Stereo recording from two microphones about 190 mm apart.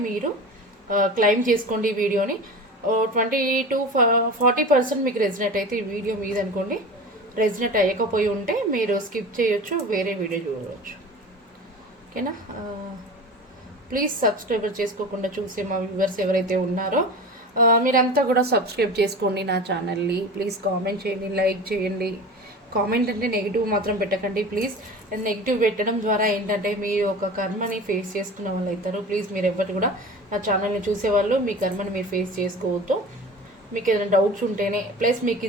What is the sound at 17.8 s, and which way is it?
A woman's voice, 50° right (ahead or behind).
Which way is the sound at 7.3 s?
45° right (ahead or behind).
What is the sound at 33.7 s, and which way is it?
A woman's voice, 45° right (ahead or behind).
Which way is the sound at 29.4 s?
45° right (ahead or behind).